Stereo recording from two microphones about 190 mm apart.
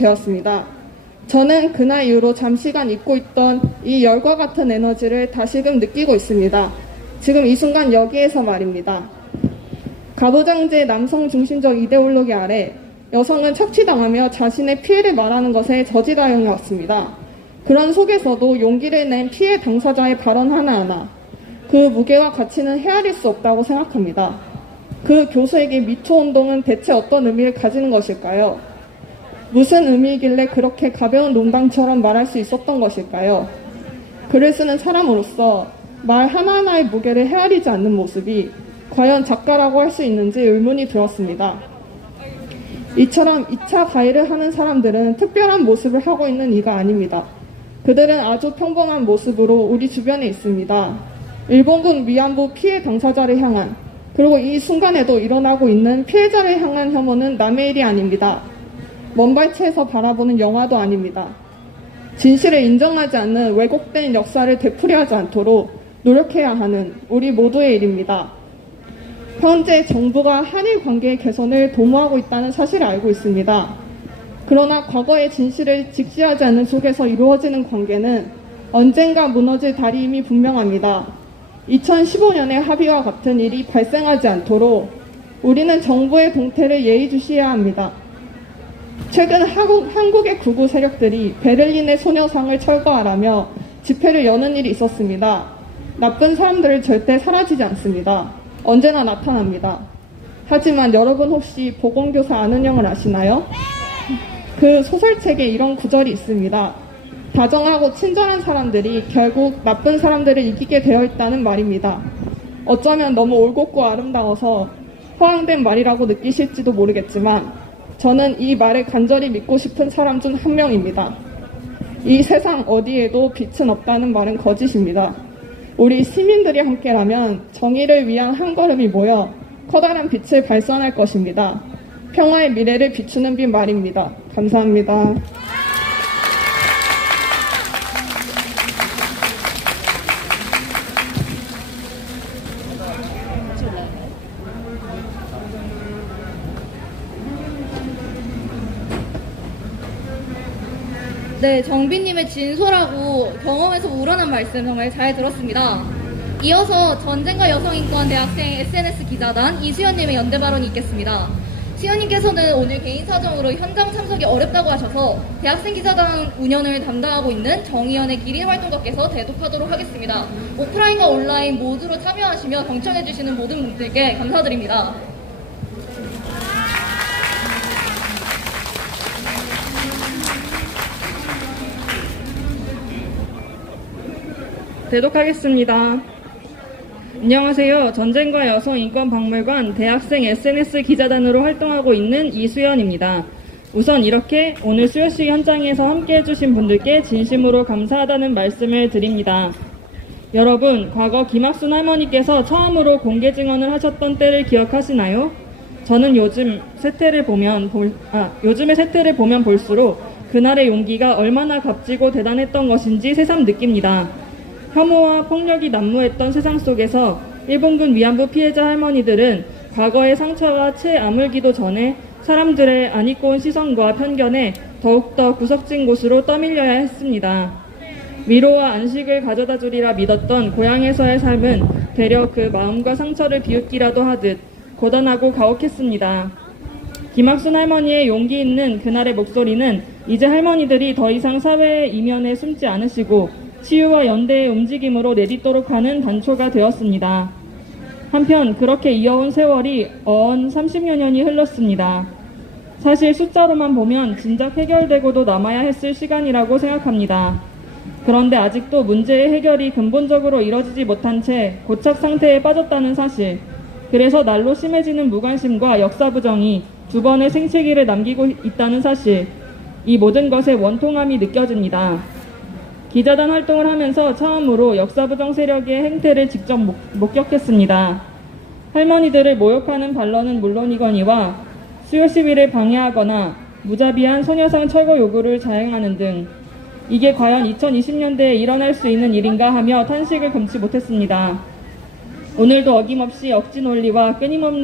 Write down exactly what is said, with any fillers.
되었습니다. 저는 그날 이후로 잠시간 잊고 있던 이 열과 같은 에너지를 다시금 느끼고 있습니다. 지금 이 순간 여기에서 말입니다. 가부장제 남성 중심적 이데올로기 아래 여성은 착취당하며 자신의 피해를 말하는 것에 저지당해왔습니다. 그런 속에서도 용기를 낸 피해 당사자의 발언 하나하나, 그 무게와 가치는 헤아릴 수 없다고 생각합니다. 그 교수에게 미투운동은 대체 어떤 의미를 가지는 것일까요? 무슨 의미이길래 그렇게 가벼운 농담처럼 말할 수 있었던 것일까요? 글을 쓰는 사람으로서 말 하나하나의 무게를 헤아리지 않는 모습이 과연 작가라고 할 수 있는지 의문이 들었습니다. 이처럼 이 차 가해를 하는 사람들은 특별한 모습을 하고 있는 이가 아닙니다. 그들은 아주 평범한 모습으로 우리 주변에 있습니다. 일본군 위안부 피해 당사자를 향한, 그리고 이 순간에도 일어나고 있는 피해자를 향한 혐오는 남의 일이 아닙니다. 먼발치에서 바라보는 영화도 아닙니다. 진실을 인정하지 않는 왜곡된 역사를 되풀이하지 않도록 노력해야 하는 우리 모두의 일입니다. 현재 정부가 한일 관계의 개선을 도모하고 있다는 사실을 알고 있습니다. 그러나 과거의 진실을 직시하지 않는 속에서 이루어지는 관계는 언젠가 무너질 달임이 분명합니다. 이천십오 년의 합의와 같은 일이 발생하지 않도록 우리는 정부의 동태를 예의주시해야 합니다. 최근 한국, 한국의 극우 세력들이 베를린의 소녀상을 철거하라며 집회를 여는 일이 있었습니다. 나쁜 사람들은 절대 사라지지 않습니다. 언제나 나타납니다. 하지만 여러분 혹시 보건교사 안은영을 아시나요? 그 소설책에 이런 구절이 있습니다. 다정하고 친절한 사람들이 결국 나쁜 사람들을 이기게 되어 있다는 말입니다. 어쩌면 너무 올곧고 아름다워서 허황된 말이라고 느끼실지도 모르겠지만 저는 이 말을 간절히 믿고 싶은 사람 중 한 명입니다. 이 세상 어디에도 빛은 없다는 말은 거짓입니다. 우리 시민들이 함께라면 정의를 위한 한 걸음이 모여 커다란 빛을 발산할 것입니다. 평화의 미래를 비추는 빛 말입니다. 감사합니다. 네, 정비님의 진솔하고 경험에서 우러난 말씀 정말 잘 들었습니다. 이어서 전쟁과 여성인권 대학생 에스엔에스 기자단 이수연님의 연대 발언이 있겠습니다. 시연님께서는 오늘 개인 사정으로 현장 참석이 어렵다고 하셔서 대학생 기자단 운영을 담당하고 있는 정의연의 기린 활동가께서 대독하도록 하겠습니다. 오프라인과 온라인 모두로 참여하시며 경청해주시는 모든 분들께 감사드립니다. 대독하겠습니다. 안녕하세요. 전쟁과 여성인권박물관 대학생 에스엔에스 기자단으로 활동하고 있는 이수연입니다. 우선 이렇게 오늘 수요식 현장에서 함께해 주신 분들께 진심으로 감사하다는 말씀을 드립니다. 여러분, 과거 김학순 할머니께서 처음으로 공개 증언을 하셨던 때를 기억하시나요? 저는 요즘 세태를 보면 볼, 아, 요즘의 세태를 보면 볼수록 그날의 용기가 얼마나 값지고 대단했던 것인지 새삼 느낍니다. 혐오와 폭력이 난무했던 세상 속에서 일본군 위안부 피해자 할머니들은 과거의 상처가 채 아물기도 전에 사람들의 안 입고 온 시선과 편견에 더욱더 구석진 곳으로 떠밀려야 했습니다. 위로와 안식을 가져다 주리라 믿었던 고향에서의 삶은 되려 그 마음과 상처를 비웃기라도 하듯 고단하고 가혹했습니다. 김학순 할머니의 용기 있는 그날의 목소리는 이제 할머니들이 더 이상 사회의 이면에 숨지 않으시고 치유와 연대의 움직임으로 내딛도록 하는 단초가 되었습니다. 한편 그렇게 이어온 세월이 어언 삼십여 년이 흘렀습니다. 사실 숫자로만 보면 진작 해결되고도 남아야 했을 시간이라고 생각합니다. 그런데 아직도 문제의 해결이 근본적으로 이뤄지지 못한 채 고착 상태에 빠졌다는 사실, 그래서 날로 심해지는 무관심과 역사 부정이 두 번의 생채기를 남기고 있다는 사실, 이 모든 것의 원통함이 느껴집니다. 기자단 활동을 하면서 처음으로 역사부정 세력의 행태를 직접 목, 목격했습니다. 할머니들을 모욕하는 반론은 물론이거니와 수요 시위를 방해하거나 무자비한 소녀상 철거 요구를 자행하는 등 이게 과연 이천이십 년대에 일어날 수 있는 일인가 하며 탄식을 금치 못했습니다. 오늘도 어김없이 억지 논리와 끊임없는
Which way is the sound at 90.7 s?
40° right (ahead or behind).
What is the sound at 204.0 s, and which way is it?
A woman's voice, 45° right (ahead or behind).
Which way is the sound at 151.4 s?
50° right (ahead or behind).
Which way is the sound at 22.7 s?
45° right (ahead or behind).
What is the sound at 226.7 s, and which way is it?
A man's voice, 45° right (ahead or behind).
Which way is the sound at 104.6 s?
40° right (ahead or behind).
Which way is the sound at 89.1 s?
40° right (ahead or behind).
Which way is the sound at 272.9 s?
40° right (ahead or behind).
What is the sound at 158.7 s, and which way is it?
A woman's voice, 50° right (ahead or behind).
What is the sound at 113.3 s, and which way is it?
A woman's voice, 40° right (ahead or behind).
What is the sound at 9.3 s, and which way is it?
Clip-clop, 45° right (ahead or behind).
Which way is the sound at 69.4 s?
40° right (ahead or behind).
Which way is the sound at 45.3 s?
45° right (ahead or behind).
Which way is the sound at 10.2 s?
45° right (ahead or behind).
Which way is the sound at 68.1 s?
40° right (ahead or behind).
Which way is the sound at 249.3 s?
40° right (ahead or behind).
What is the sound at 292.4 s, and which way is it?
Speech, 40° right (ahead or behind).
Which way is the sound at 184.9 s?
50° right (ahead or behind).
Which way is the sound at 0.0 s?
45° right (ahead or behind).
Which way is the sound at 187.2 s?
50° right (ahead or behind).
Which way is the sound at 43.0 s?
40° right (ahead or behind).